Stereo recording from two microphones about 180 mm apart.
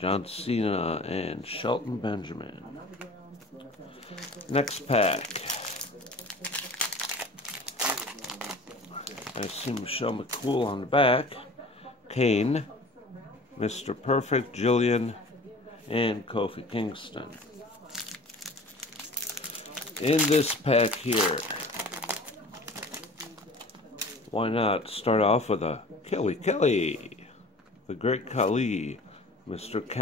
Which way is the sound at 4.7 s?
35° left (ahead or behind).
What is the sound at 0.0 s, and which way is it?
Speech, 35° left (ahead or behind).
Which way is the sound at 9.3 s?
40° left (ahead or behind).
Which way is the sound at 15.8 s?
30° left (ahead or behind).